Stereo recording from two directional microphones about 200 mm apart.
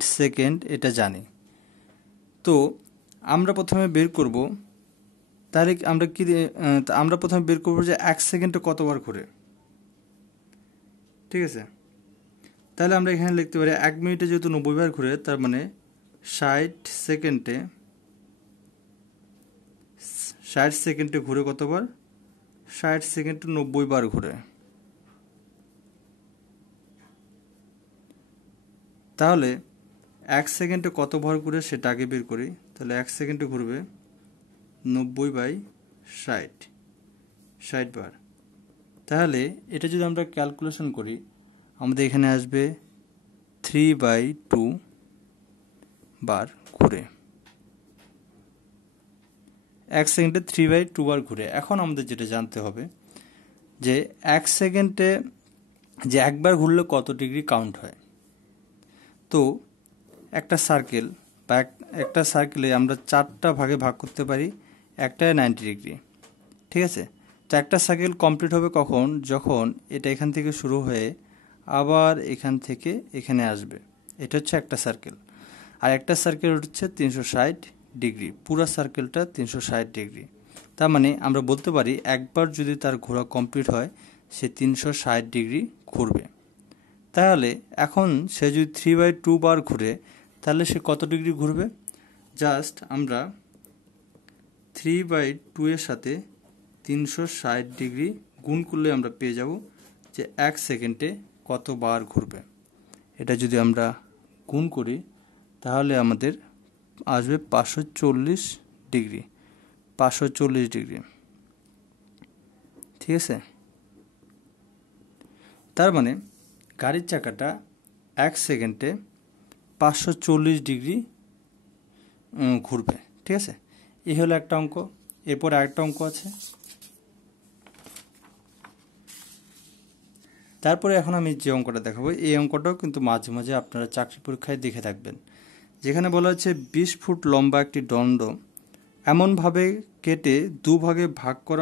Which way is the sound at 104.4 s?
30° left (ahead or behind).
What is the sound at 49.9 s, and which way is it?
Speech, 45° left (ahead or behind).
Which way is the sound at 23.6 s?
55° left (ahead or behind).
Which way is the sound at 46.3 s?
50° left (ahead or behind).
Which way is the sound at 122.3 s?
35° left (ahead or behind).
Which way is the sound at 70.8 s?
40° left (ahead or behind).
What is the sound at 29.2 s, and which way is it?
Speech, 50° left (ahead or behind).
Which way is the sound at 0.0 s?
45° left (ahead or behind).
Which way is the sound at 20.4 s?
55° left (ahead or behind).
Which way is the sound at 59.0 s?
40° left (ahead or behind).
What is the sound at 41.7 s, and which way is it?
Speech, 40° left (ahead or behind).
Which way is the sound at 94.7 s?
50° left (ahead or behind).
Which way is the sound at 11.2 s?
55° left (ahead or behind).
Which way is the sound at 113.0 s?
45° left (ahead or behind).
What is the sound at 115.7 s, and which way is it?
Speech, 50° left (ahead or behind).